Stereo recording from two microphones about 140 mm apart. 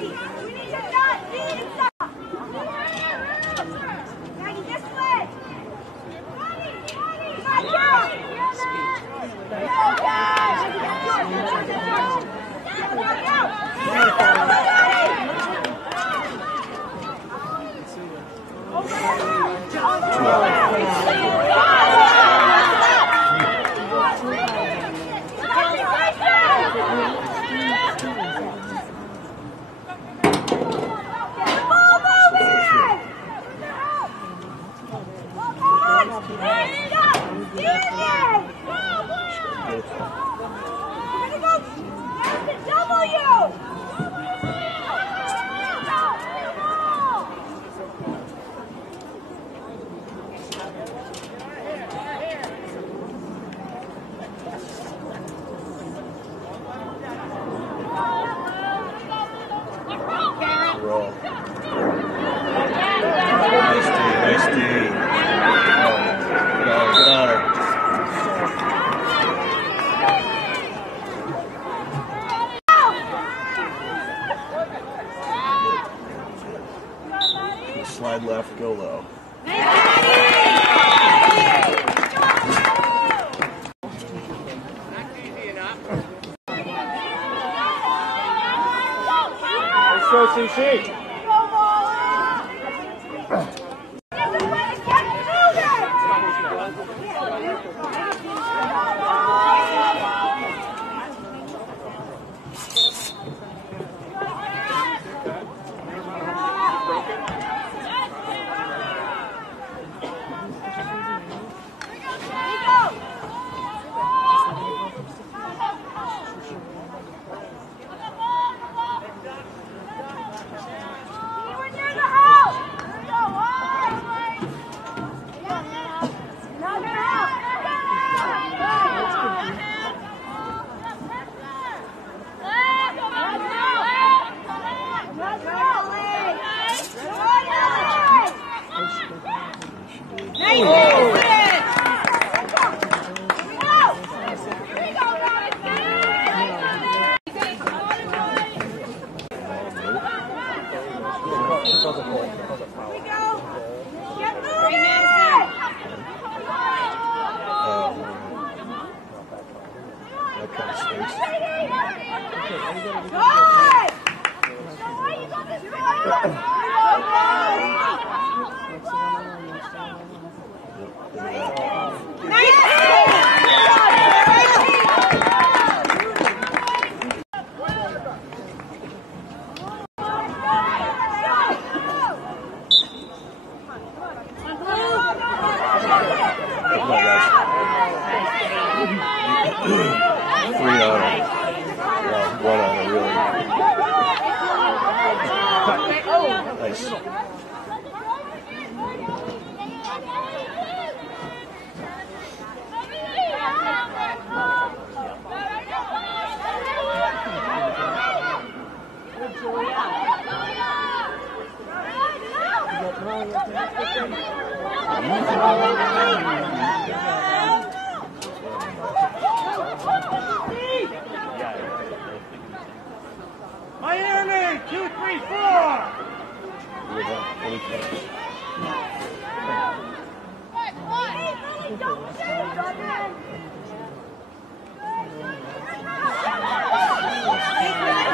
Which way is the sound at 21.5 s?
20° left (ahead or behind).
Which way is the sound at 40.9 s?
Centre (ahead or behind).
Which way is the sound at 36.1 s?
Centre (ahead or behind).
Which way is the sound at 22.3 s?
Centre (ahead or behind).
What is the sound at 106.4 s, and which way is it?
Run, centre (ahead or behind).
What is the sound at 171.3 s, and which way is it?
Run, centre (ahead or behind).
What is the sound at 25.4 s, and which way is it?
Chatter, centre (ahead or behind).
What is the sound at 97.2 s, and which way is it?
Chatter, centre (ahead or behind).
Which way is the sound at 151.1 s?
Centre (ahead or behind).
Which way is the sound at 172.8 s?
45° left (ahead or behind).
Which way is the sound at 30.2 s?
Centre (ahead or behind).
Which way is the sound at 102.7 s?
Centre (ahead or behind).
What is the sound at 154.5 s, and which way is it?
Run, 45° left (ahead or behind).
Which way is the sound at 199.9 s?
Centre (ahead or behind).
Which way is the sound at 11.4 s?
Centre (ahead or behind).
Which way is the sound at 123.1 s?
Centre (ahead or behind).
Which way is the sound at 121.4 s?
Centre (ahead or behind).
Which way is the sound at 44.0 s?
Centre (ahead or behind).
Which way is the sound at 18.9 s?
Centre (ahead or behind).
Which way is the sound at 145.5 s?
55° left (ahead or behind).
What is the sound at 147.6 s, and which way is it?
Run, 25° right (ahead or behind).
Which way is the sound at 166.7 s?
Centre (ahead or behind).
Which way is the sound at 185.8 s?
Centre (ahead or behind).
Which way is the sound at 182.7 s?
Centre (ahead or behind).